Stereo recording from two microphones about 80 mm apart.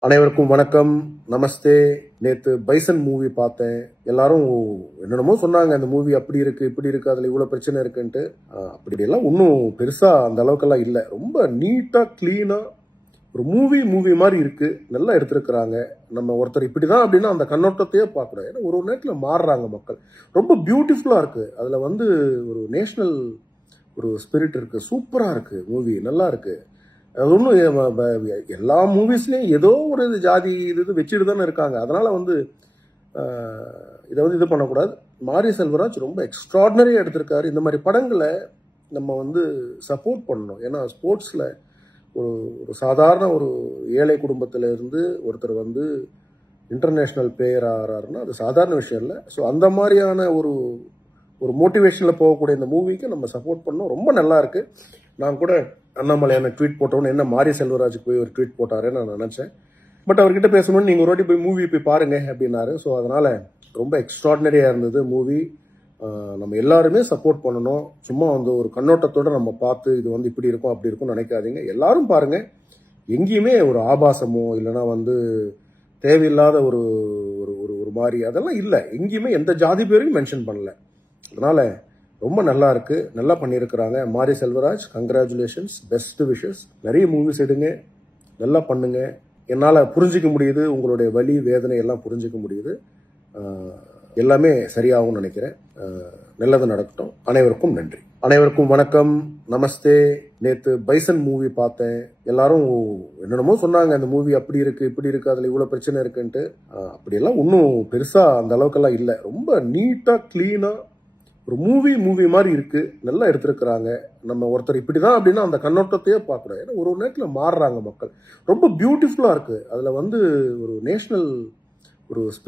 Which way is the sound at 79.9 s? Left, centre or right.
Right.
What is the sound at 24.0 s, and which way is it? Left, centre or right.
Speech, centre.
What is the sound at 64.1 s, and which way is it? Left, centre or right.
Speech, right.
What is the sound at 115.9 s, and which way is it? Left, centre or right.
Speech, centre.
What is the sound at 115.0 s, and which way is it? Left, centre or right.
A man's voice, left.